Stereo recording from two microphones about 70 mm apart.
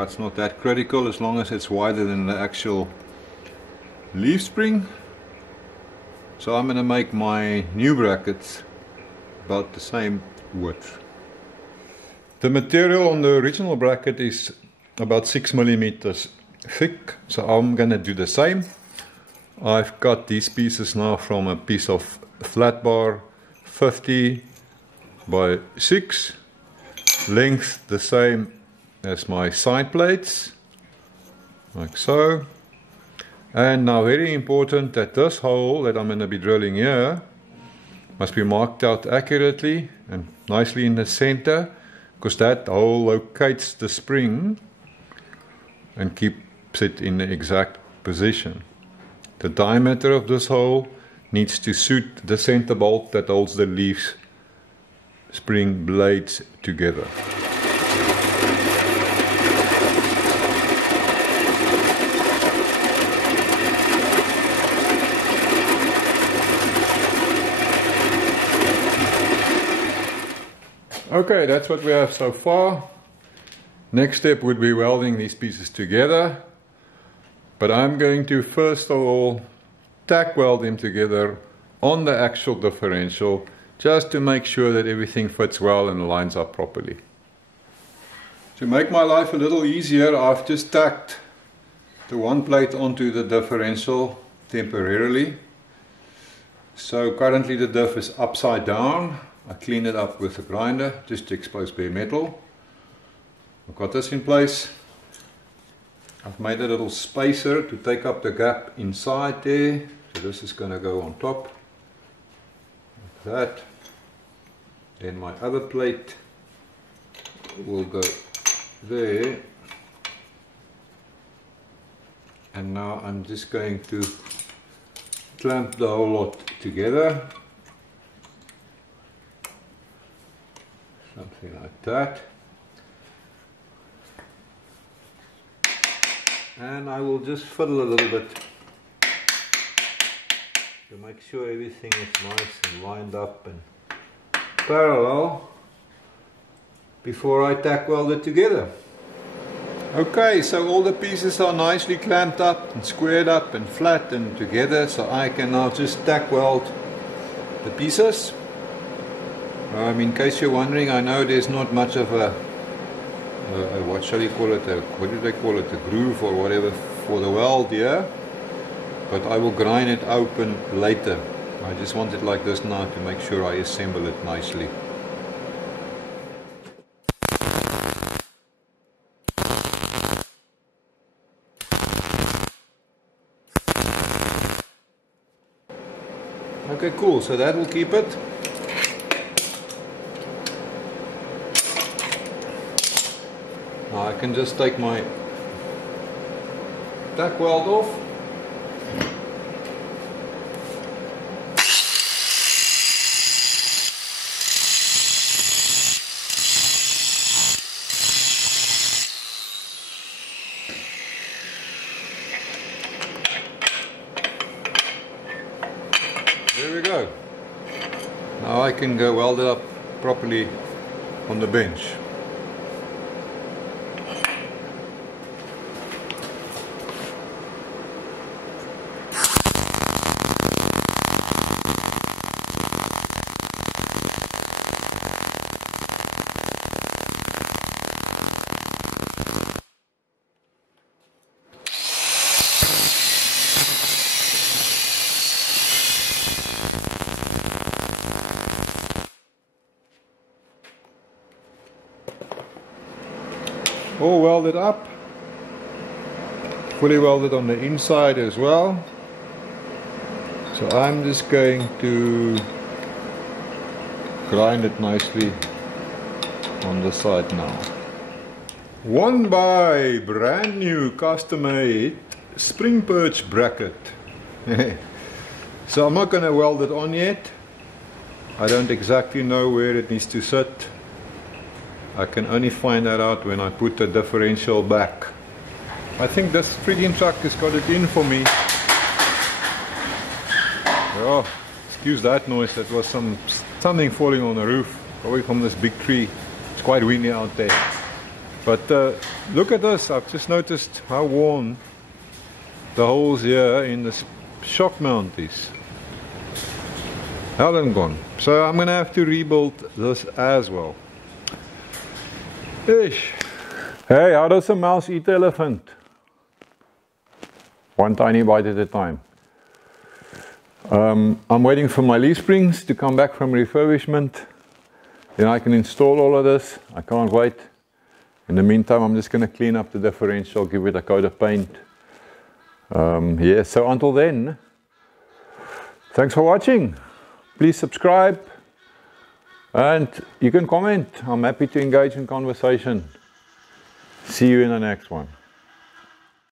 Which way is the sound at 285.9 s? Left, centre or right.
Left.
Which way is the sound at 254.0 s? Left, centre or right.
Right.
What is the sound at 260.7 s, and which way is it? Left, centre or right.
Speech, right.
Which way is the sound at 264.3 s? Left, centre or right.
Right.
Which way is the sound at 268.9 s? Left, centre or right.
Left.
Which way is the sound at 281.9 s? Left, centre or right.
Left.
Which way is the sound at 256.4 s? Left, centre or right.
Right.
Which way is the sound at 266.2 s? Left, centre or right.
Centre.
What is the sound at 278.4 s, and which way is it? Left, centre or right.
Speech, left.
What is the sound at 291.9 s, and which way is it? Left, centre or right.
Speech, left.